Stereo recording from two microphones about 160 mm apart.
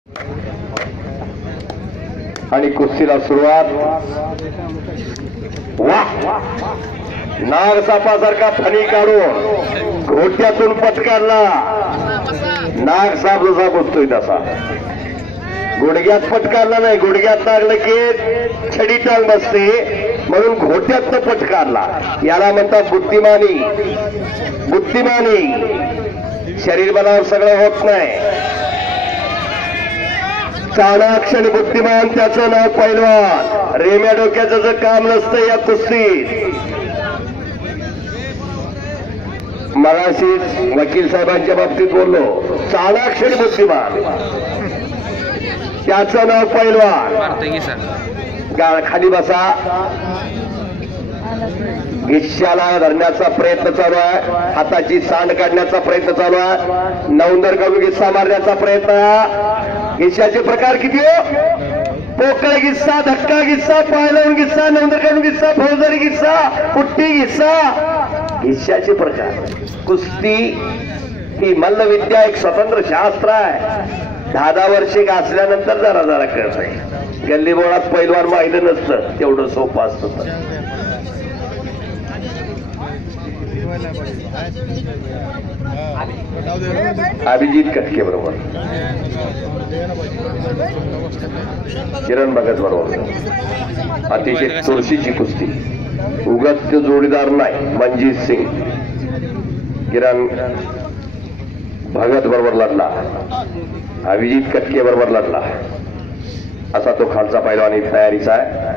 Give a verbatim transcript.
आणि कुस्तीला सुरुवात. वा नागसापासारखा फणी काढून घोट्यातून पटकारला. नागसाप जसा बसतोय तसा गुडघ्यात पटकारला नाही. गुडघ्यात लागलं की छडी टांग बसते म्हणून घोट्यातनं पटकारला. याला म्हणतात बुद्धिमानी. बुद्धिमानी शरीर बलावर सगळं होत नाही. चाणाक्ष आणि बुद्धिमान त्याचं नाव पैलवान. रेम्या डोक्याचं जर काम नसतं या कुस्तीत. मगाशी वकील साहेबांच्या बाबतीत बोललो. चाणाक्ष आणि बुद्धिमान त्याचं नाव पैलवान. गाळ खाली बसा. गिश्याला धरण्याचा प्रयत्न चालू आहे. हाताची सांड काढण्याचा प्रयत्न चालू आहे. नवंदर करून गिस्सा मारण्याचा प्रयत्न. गिश्याचे प्रकार किती हो? पोकळ गिस्सा, धक्का गिस्सा, पायलवून गिस्सा, नवंदर करून गिस्सा, फौजदारी गिस्सा, पुट्टी गिस्सा. गिश्याचे प्रकार. कुस्ती ही मल्लविद्या एक स्वतंत्र शास्त्र आहे. दहा दहा वर्षे घासल्यानंतर जरा जरा कळत आहे. गल्ली बोळात पैलवान माहिलं नसतं तेवढं सोपं असतं. अभिजित कटके बरोबर, किरण भगत बरोबर. अतिशय चुरशीची कुस्ती. उगत जोडीदार नाही. मनजीत सिंग किरण भगत बरोबर लढला. अभिजित कटके बरोबर लढला. असा तो खालचा पैलवान तयारीचा आहे.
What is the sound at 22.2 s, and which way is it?
A man's voice, 15° left (ahead or behind).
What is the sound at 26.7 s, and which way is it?
A man's voice, 15° left (ahead or behind).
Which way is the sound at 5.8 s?
15° left (ahead or behind).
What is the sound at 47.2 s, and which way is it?
A man's voice, 5° right (ahead or behind).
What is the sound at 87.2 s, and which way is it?
A man's voice, 15° left (ahead or behind).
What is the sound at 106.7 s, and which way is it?
A man's voice, 15° left (ahead or behind).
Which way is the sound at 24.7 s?
20° left (ahead or behind).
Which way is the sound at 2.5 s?
25° left (ahead or behind).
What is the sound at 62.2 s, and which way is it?
A man's voice, 15° left (ahead or behind).